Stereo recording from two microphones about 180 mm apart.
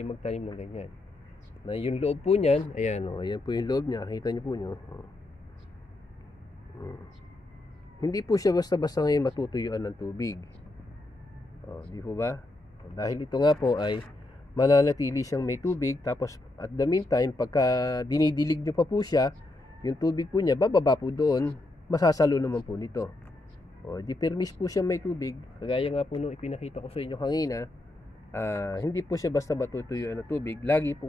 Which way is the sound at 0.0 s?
40° left (ahead or behind).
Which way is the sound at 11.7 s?
15° left (ahead or behind).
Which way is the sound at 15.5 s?
20° left (ahead or behind).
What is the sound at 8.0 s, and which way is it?
Speech, 20° left (ahead or behind).